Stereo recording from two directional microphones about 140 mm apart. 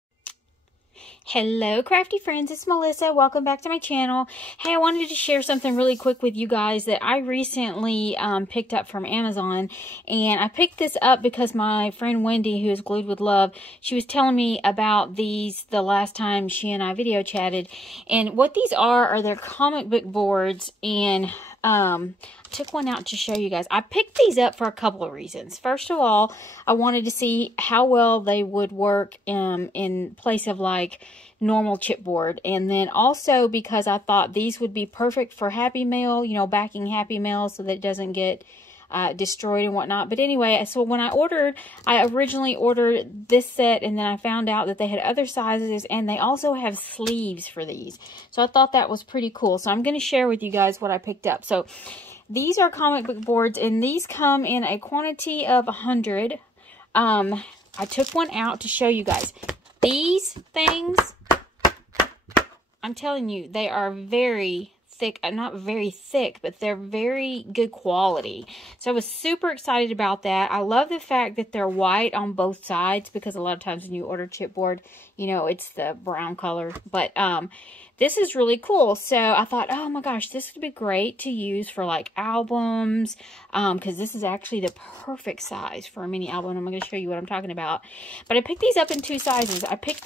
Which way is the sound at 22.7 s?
Centre (ahead or behind).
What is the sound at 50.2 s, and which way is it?
A woman's voice, 15° right (ahead or behind).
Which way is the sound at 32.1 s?
25° left (ahead or behind).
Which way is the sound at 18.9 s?
15° left (ahead or behind).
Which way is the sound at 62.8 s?
Centre (ahead or behind).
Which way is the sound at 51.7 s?
10° left (ahead or behind).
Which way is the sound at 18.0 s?
5° right (ahead or behind).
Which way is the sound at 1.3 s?
5° left (ahead or behind).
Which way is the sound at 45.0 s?
15° left (ahead or behind).